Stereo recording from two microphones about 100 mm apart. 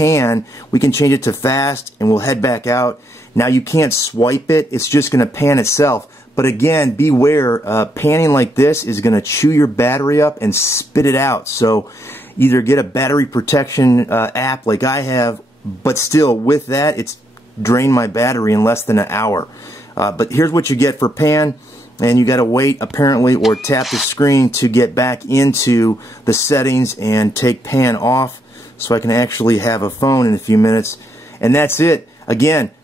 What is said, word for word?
can, we can change it to fast, and we'll head back out. Now you can't swipe it, it's just going to pan itself. But again, beware, uh, panning like this is going to chew your battery up and spit it out. So either get a battery protection uh, app like I have, but still with that, it's drained my battery in less than an hour. Uh, but here's what you get for pan, and you got to wait apparently or tap the screen to get back into the settings and take pan off, so I can actually have a phone in a few minutes. And that's it. Again,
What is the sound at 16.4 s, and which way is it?
Speech, 30° left (ahead or behind).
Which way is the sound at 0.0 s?
30° left (ahead or behind).